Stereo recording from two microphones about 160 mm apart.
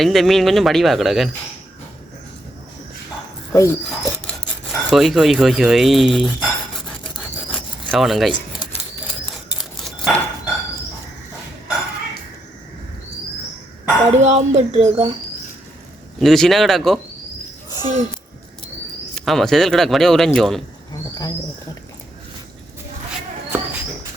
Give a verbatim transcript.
இந்த மீன் கொஞ்சம் வடிவா கிடக்கு. ஹோய் ஹோய் ஹோய் ஹோய் ஹோய் கவனம் கை. இதுக்கு சின்ன கிடாக்கோ? ஆமாம் செதில் கிடாக்கு வடிவா உறைஞ்சோணும்.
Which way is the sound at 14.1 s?
45° right (ahead or behind).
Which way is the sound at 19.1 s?
Centre (ahead or behind).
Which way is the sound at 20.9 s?
25° left (ahead or behind).